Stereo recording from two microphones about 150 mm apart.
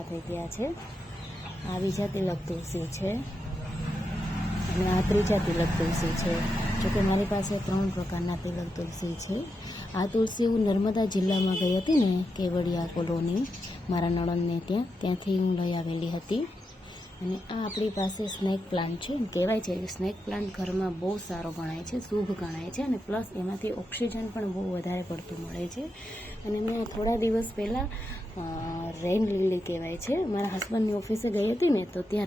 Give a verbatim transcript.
થઈ ગયા છે। આ બીજા તિલક તુલસી છે અને આ ત્રીજા તિલક તુલસી છે। જોકે મારી પાસે ત્રણ પ્રકારના તિલક તુલસી છે। આ તુલસી હું નર્મદા જિલ્લામાં ગઈ હતી ને, કેવડિયા કોલોની, મારા નણંદને ત્યાં ત્યાંથી હું લઈ આવેલી હતી। અને આ આપણી પાસે સ્નેક પ્લાન્ટ છે। કહેવાય છે કે સ્નેક પ્લાન્ટ ઘરમાં બહુ સારો ગણાય છે, શુભ ગણાય છે, અને પ્લસ એમાંથી ઓક્સિજન પણ બહુ વધારે પડતું મળે છે। અને મેં થોડા દિવસ પહેલાં રેન લીલી કહેવાય છે, મારા હસબન્ડની ઓફિસે ગઈ હતી ને, તો ત્યાં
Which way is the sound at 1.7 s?
20° left (ahead or behind).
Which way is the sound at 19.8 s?
Centre (ahead or behind).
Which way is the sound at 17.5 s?
30° left (ahead or behind).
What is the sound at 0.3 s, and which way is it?
Speech, 15° left (ahead or behind).